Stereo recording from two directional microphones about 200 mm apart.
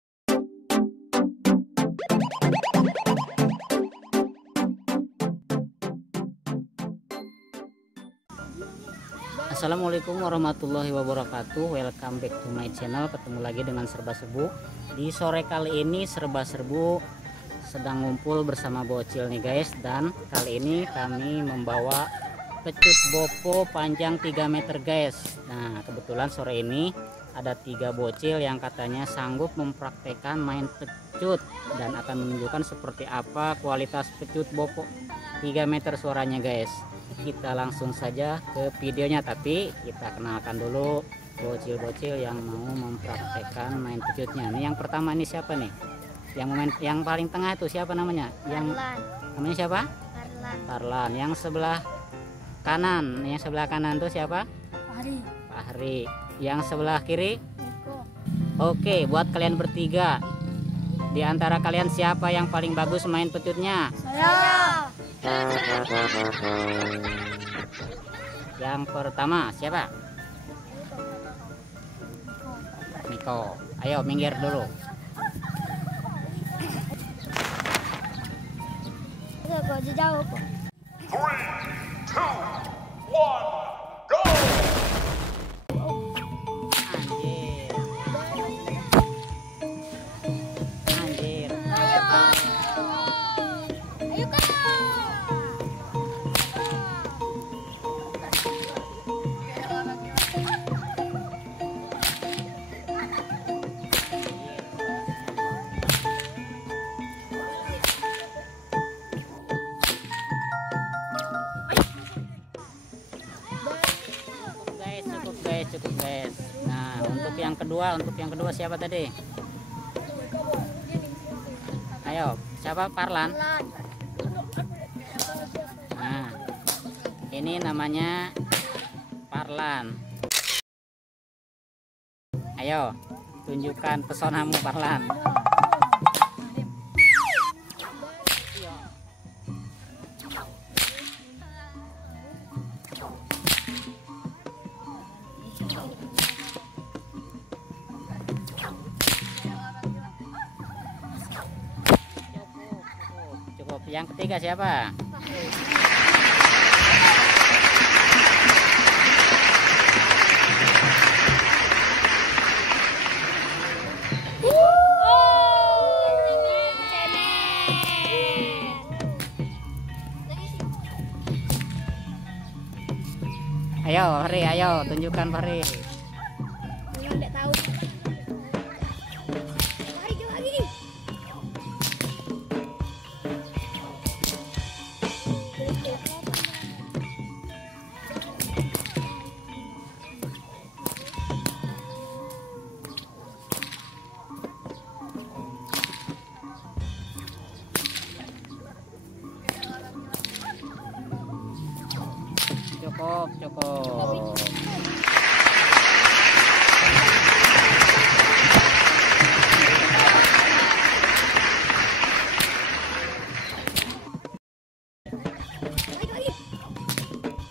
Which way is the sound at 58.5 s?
Centre (ahead or behind).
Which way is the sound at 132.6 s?
Centre (ahead or behind).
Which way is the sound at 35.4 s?
Centre (ahead or behind).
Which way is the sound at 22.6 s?
Centre (ahead or behind).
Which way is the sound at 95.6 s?
Centre (ahead or behind).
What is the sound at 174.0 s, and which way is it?
Speech, 5° right (ahead or behind).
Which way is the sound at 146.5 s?
Centre (ahead or behind).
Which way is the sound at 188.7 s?
20° left (ahead or behind).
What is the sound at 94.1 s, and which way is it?
Music, 50° left (ahead or behind).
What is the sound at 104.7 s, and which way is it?
Music, centre (ahead or behind).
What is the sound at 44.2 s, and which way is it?
Speech, centre (ahead or behind).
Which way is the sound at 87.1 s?
Centre (ahead or behind).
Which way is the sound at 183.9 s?
Centre (ahead or behind).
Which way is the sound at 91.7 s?
50° left (ahead or behind).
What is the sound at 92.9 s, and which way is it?
Music, 25° left (ahead or behind).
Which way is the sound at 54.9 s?
10° left (ahead or behind).